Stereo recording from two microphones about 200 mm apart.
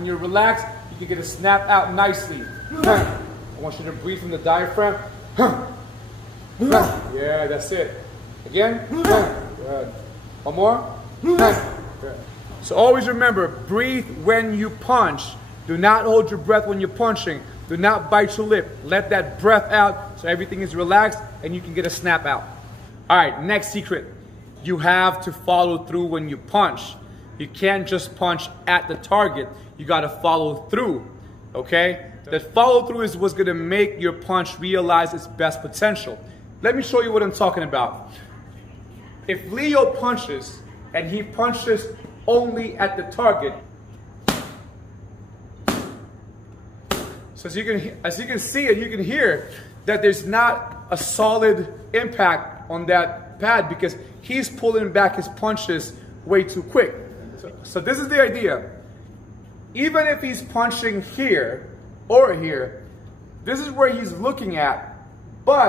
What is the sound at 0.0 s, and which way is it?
A man's voice, 25° right (ahead or behind).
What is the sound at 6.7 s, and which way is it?
A man's voice, 20° right (ahead or behind).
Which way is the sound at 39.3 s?
Centre (ahead or behind).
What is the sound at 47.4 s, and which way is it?
A man's voice, 5° left (ahead or behind).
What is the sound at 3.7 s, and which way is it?
A man's voice, 20° right (ahead or behind).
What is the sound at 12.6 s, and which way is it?
A man's voice, 5° right (ahead or behind).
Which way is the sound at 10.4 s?
20° right (ahead or behind).